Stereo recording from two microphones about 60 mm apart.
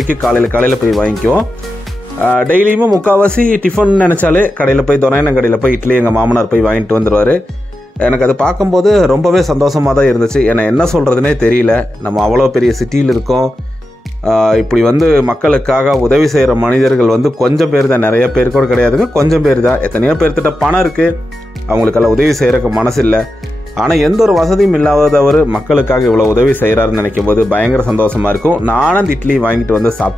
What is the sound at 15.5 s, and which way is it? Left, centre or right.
Speech, centre.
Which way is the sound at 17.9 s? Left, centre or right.
Left.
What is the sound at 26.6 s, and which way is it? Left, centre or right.
Speech, left.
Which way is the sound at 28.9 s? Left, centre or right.
Left.